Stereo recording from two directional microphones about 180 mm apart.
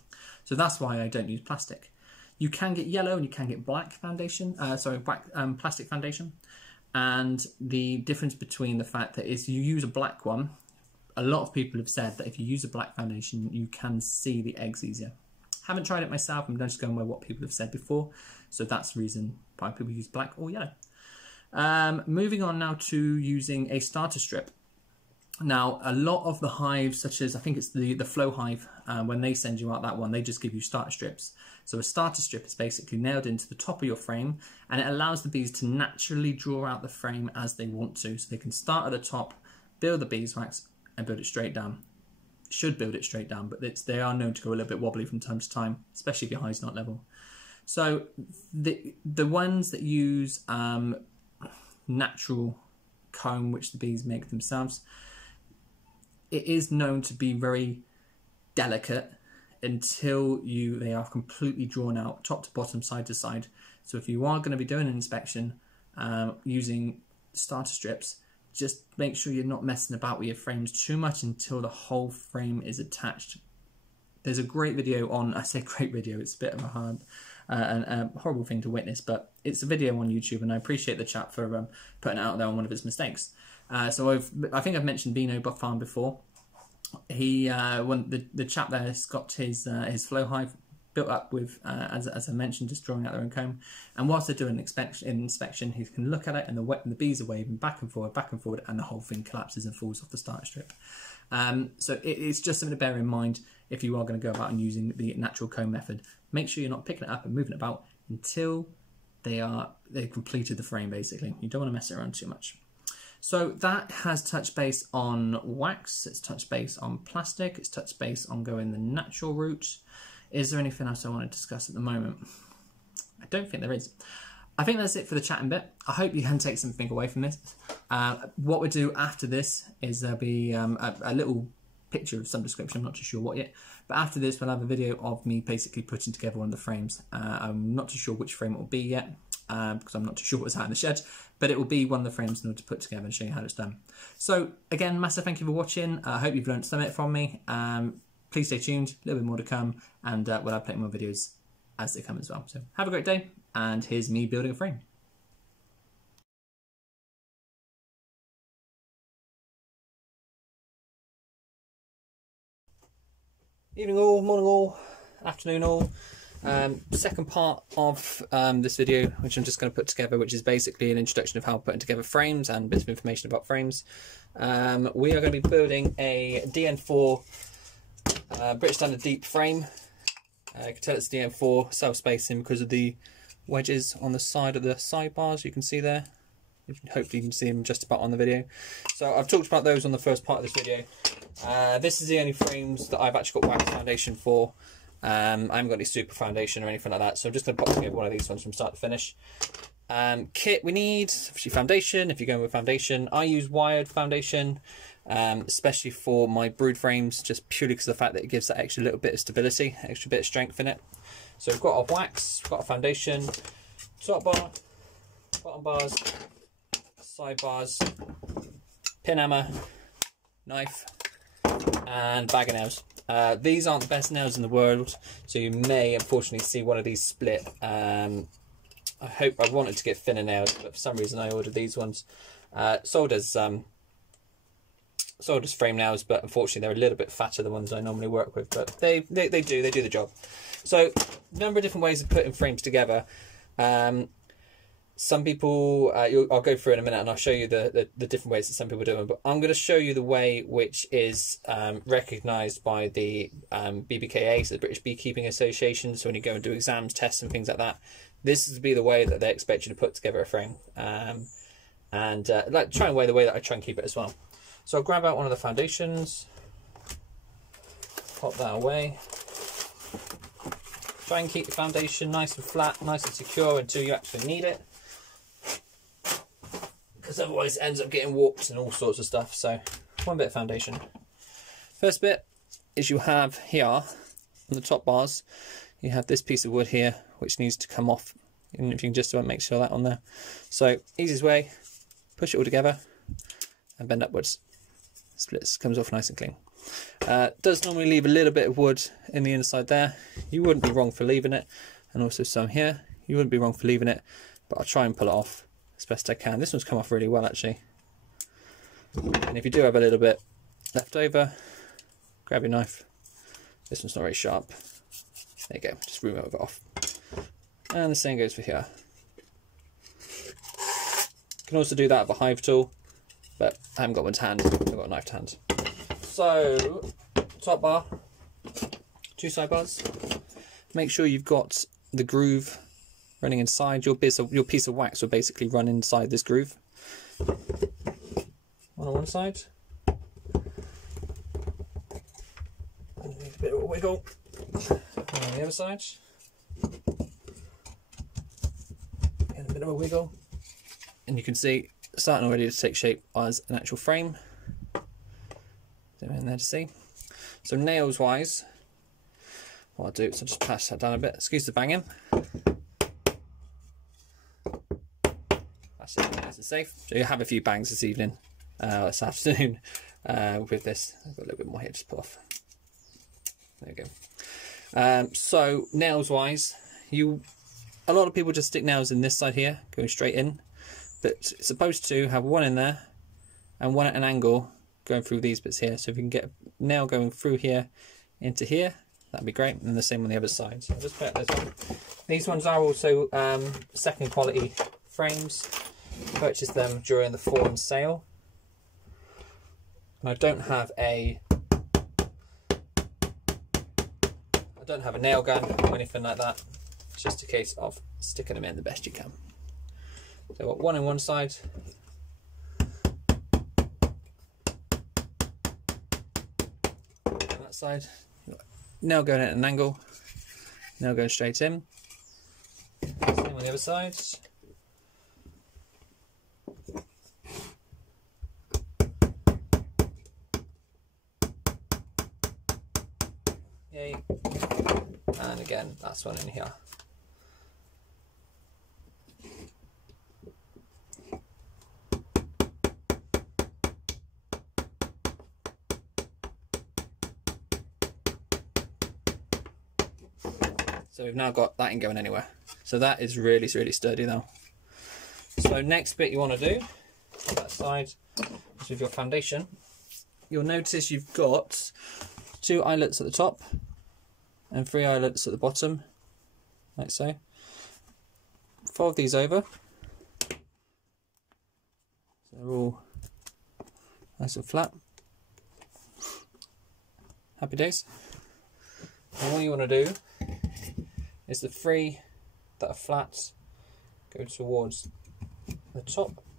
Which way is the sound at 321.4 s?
40° right (ahead or behind).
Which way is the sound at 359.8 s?
50° right (ahead or behind).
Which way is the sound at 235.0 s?
35° right (ahead or behind).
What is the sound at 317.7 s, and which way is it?
Speech, 45° right (ahead or behind).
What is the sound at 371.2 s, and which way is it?
Speech, 45° right (ahead or behind).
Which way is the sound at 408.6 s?
45° right (ahead or behind).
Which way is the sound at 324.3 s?
45° right (ahead or behind).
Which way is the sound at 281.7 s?
50° right (ahead or behind).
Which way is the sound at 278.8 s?
30° right (ahead or behind).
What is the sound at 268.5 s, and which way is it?
Speech, 20° right (ahead or behind).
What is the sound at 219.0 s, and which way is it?
Speech, 40° right (ahead or behind).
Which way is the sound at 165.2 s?
40° right (ahead or behind).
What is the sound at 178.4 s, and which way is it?
Speech, 45° right (ahead or behind).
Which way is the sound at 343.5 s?
5° right (ahead or behind).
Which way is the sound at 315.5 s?
45° right (ahead or behind).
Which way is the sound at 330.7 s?
45° right (ahead or behind).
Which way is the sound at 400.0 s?
25° right (ahead or behind).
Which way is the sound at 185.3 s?
50° right (ahead or behind).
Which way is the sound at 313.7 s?
45° right (ahead or behind).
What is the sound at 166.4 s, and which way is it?
Speech, 50° right (ahead or behind).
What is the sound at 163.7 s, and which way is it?
Speech, 45° right (ahead or behind).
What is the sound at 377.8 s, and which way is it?
Speech, 40° right (ahead or behind).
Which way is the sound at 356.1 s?
45° right (ahead or behind).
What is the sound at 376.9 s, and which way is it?
Speech, 50° right (ahead or behind).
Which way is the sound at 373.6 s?
50° right (ahead or behind).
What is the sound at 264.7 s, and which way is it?
Speech, 20° right (ahead or behind).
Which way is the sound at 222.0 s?
35° right (ahead or behind).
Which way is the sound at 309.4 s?
45° right (ahead or behind).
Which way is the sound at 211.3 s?
30° right (ahead or behind).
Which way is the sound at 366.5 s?
50° right (ahead or behind).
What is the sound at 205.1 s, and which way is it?
Speech, 45° right (ahead or behind).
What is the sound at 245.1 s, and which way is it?
Speech, 40° right (ahead or behind).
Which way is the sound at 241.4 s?
35° right (ahead or behind).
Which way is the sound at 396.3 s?
20° right (ahead or behind).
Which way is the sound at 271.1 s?
20° right (ahead or behind).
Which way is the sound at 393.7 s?
15° right (ahead or behind).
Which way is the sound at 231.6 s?
25° right (ahead or behind).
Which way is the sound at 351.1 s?
50° right (ahead or behind).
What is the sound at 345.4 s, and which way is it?
Speech, 35° right (ahead or behind).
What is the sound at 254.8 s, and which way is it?
Speech, 40° right (ahead or behind).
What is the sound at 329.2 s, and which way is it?
Speech, 45° right (ahead or behind).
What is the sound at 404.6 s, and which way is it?
Speech, 30° right (ahead or behind).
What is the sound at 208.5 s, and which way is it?
Speech, 45° right (ahead or behind).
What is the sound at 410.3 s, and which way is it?
Speech, 30° right (ahead or behind).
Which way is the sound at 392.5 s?
15° right (ahead or behind).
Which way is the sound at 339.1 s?
15° right (ahead or behind).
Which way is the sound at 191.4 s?
40° right (ahead or behind).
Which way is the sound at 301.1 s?
45° right (ahead or behind).